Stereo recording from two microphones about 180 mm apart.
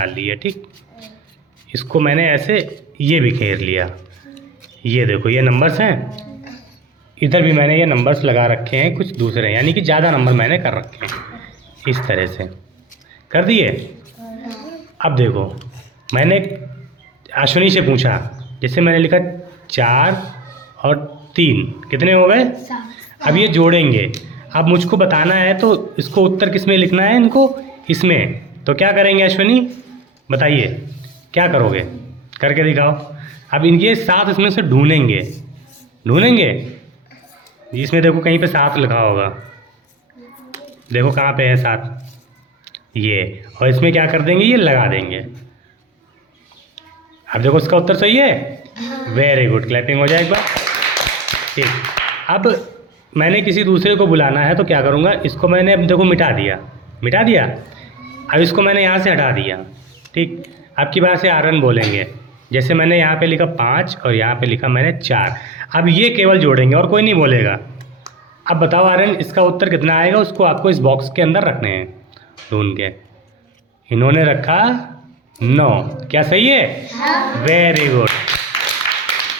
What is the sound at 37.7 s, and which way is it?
A man's voice, 45° right (ahead or behind).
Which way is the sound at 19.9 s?
40° right (ahead or behind).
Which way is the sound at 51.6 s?
35° right (ahead or behind).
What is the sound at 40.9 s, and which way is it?
Speech, 50° right (ahead or behind).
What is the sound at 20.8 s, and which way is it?
Speech, 35° right (ahead or behind).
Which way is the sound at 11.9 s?
35° right (ahead or behind).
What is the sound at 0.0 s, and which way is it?
Speech, 40° right (ahead or behind).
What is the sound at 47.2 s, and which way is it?
A man's voice, 40° right (ahead or behind).